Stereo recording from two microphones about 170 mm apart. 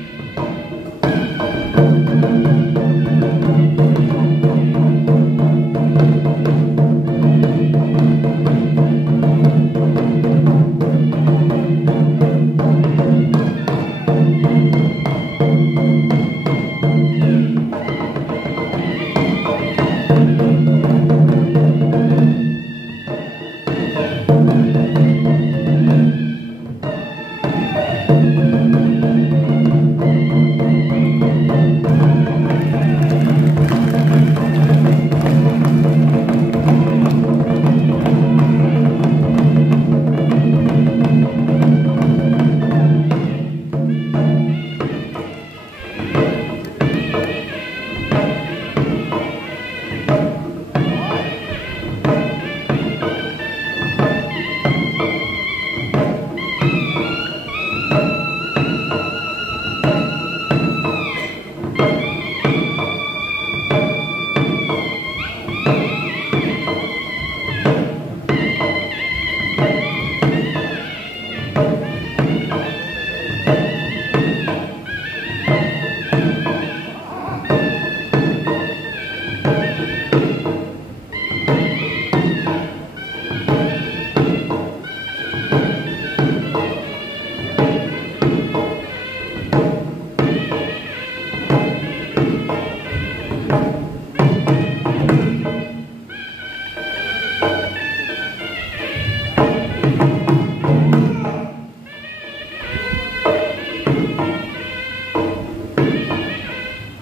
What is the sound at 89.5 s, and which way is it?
Music, 20° right (ahead or behind).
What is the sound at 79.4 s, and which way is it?
Music, 20° right (ahead or behind).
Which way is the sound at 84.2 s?
25° right (ahead or behind).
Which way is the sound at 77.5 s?
15° right (ahead or behind).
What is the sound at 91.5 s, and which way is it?
Music, 20° right (ahead or behind).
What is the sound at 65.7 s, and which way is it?
Music, centre (ahead or behind).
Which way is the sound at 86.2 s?
25° right (ahead or behind).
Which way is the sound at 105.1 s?
15° right (ahead or behind).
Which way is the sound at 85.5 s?
25° right (ahead or behind).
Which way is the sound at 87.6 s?
25° right (ahead or behind).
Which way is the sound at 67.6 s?
5° right (ahead or behind).